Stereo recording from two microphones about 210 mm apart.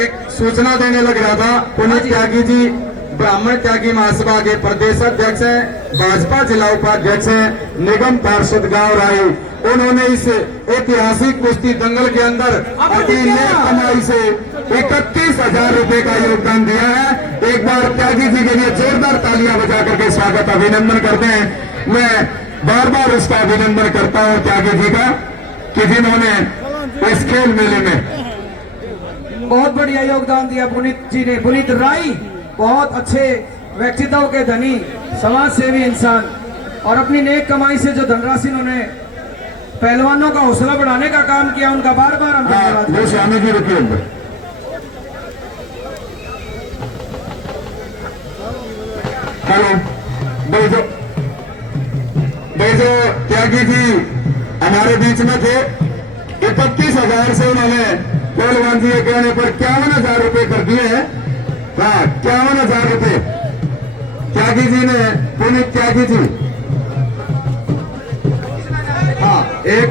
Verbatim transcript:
एक सूचना देने लग रहा था। पुनीत त्यागी जी ब्राह्मण त्यागी महासभा के प्रदेश अध्यक्ष है, भाजपा जिला उपाध्यक्ष है, निगम पार्षद गांव राय। उन्होंने इस ऐतिहासिक कुश्ती दंगल के अंदर अपनी नेक कमाई से इकतीस हजार रूपए का योगदान दिया है। एक बार त्यागी जी के लिए जोरदार तालियां बजा करके स्वागत अभिनंदन करते हैं। मैं बार बार उसका अभिनंदन करता हूं त्यागी जी का कि जिन्होंने इस खेल मेले में बहुत बढ़िया योगदान दिया। पुनीत जी ने, पुनीत राय बहुत अच्छे व्यक्तित्व के धनी, समाज सेवी इंसान, और अपनी नेक कमाई से जो धनराशि उन्होंने पहलवानों का हौसला बढ़ाने का काम किया, उनका बार बार हम धन्यवाद। स्वामी जी रुकिए, हेलो भाई, जो भाई जो त्यागी जी हमारे बीच में थे, इकतीस हजार से उन्होंने पहलवान जी के कहने पर इक्यावन हजार रुपए कर दिए हैं। हाँ, इक्यावन हजार रुपए त्यागी जी ने, पुनीत त्यागी जी। हाँ, एक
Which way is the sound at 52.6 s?
55° left (ahead or behind).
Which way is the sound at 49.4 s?
55° left (ahead or behind).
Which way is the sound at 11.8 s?
55° left (ahead or behind).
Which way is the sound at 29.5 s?
55° left (ahead or behind).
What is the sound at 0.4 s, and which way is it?
A man's voice, 65° left (ahead or behind).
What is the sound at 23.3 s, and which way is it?
A man's voice, 55° left (ahead or behind).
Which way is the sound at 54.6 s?
60° left (ahead or behind).